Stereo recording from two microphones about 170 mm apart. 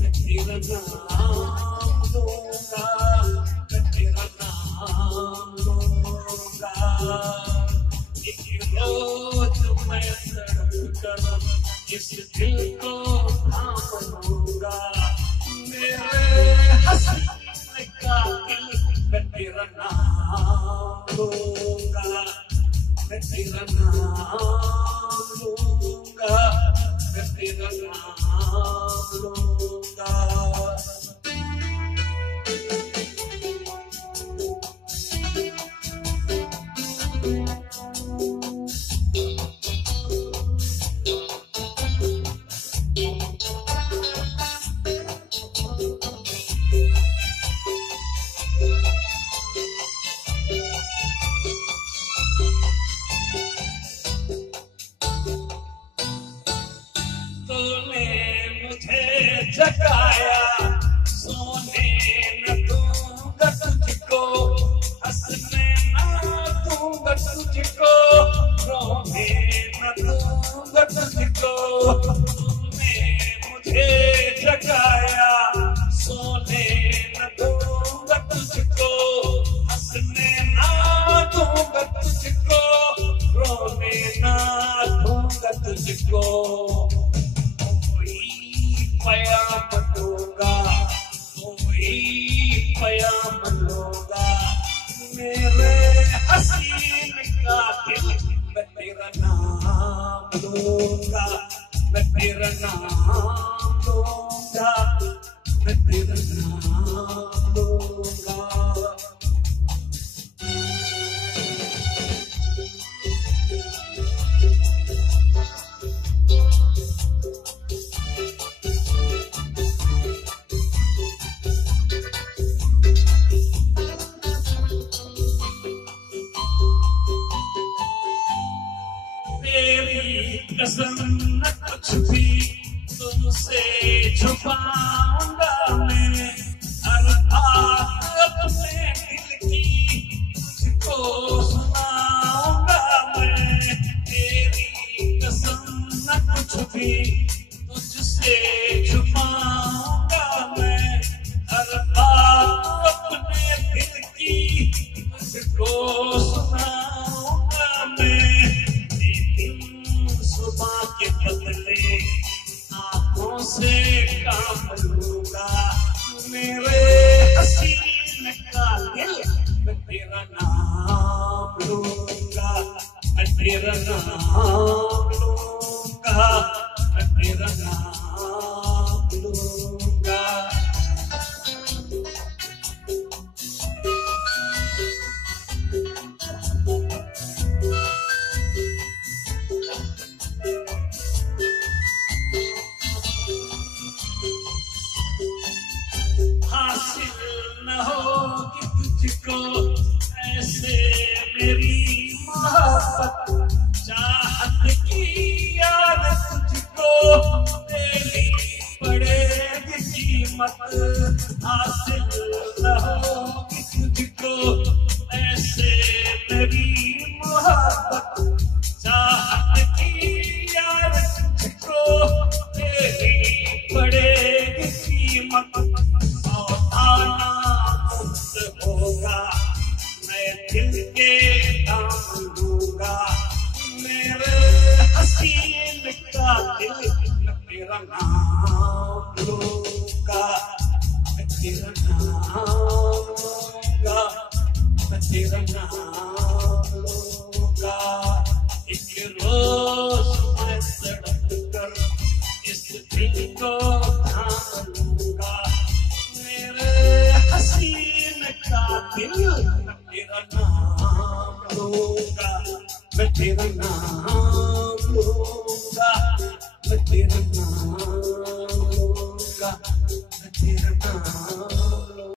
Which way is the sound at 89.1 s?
30° left (ahead or behind).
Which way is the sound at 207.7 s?
30° left (ahead or behind).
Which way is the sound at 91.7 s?
35° left (ahead or behind).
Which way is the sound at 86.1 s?
35° left (ahead or behind).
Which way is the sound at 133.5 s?
30° left (ahead or behind).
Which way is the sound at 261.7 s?
30° left (ahead or behind).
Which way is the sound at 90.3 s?
35° left (ahead or behind).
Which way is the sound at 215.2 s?
35° left (ahead or behind).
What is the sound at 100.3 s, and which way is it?
Music, 35° left (ahead or behind).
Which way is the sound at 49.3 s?
30° left (ahead or behind).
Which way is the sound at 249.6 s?
30° left (ahead or behind).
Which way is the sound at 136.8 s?
30° left (ahead or behind).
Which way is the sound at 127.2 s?
30° left (ahead or behind).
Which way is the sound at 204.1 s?
35° left (ahead or behind).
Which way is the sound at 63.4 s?
30° left (ahead or behind).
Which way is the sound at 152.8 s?
35° left (ahead or behind).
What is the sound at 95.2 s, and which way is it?
Music, 35° left (ahead or behind).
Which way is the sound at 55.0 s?
35° left (ahead or behind).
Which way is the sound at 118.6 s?
25° left (ahead or behind).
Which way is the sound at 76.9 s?
35° left (ahead or behind).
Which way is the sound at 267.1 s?
30° left (ahead or behind).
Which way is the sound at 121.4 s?
25° left (ahead or behind).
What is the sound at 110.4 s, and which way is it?
Music, 30° left (ahead or behind).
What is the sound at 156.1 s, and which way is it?
Music, 35° left (ahead or behind).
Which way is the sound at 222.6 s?
30° left (ahead or behind).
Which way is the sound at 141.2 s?
35° left (ahead or behind).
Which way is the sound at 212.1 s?
30° left (ahead or behind).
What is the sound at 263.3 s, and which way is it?
Music, 25° left (ahead or behind).